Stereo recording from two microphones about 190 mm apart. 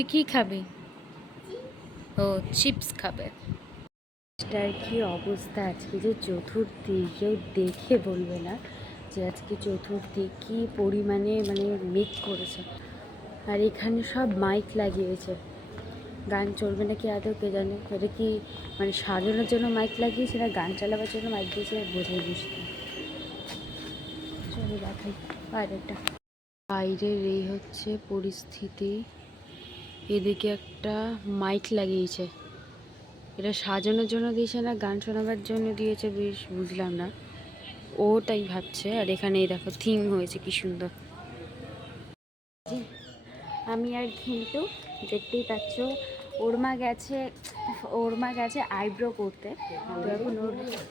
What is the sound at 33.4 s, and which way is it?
Speech, centre (ahead or behind).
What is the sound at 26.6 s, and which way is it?
Speech, 15° left (ahead or behind).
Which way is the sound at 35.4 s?
Centre (ahead or behind).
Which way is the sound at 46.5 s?
5° left (ahead or behind).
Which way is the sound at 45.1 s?
5° left (ahead or behind).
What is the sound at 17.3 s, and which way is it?
Speech, 15° left (ahead or behind).